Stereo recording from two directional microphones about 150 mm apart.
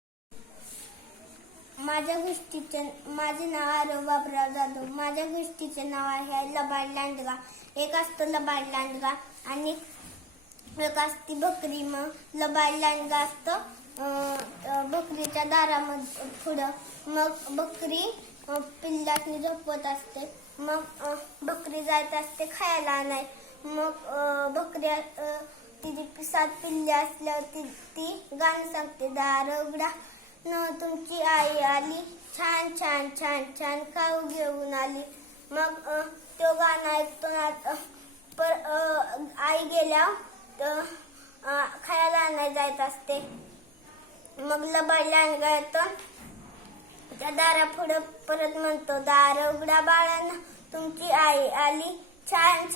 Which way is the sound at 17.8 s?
20° right (ahead or behind).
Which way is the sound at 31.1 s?
20° right (ahead or behind).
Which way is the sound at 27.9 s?
20° right (ahead or behind).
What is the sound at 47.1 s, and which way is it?
A woman's voice, 15° right (ahead or behind).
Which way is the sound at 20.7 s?
15° right (ahead or behind).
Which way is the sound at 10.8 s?
20° right (ahead or behind).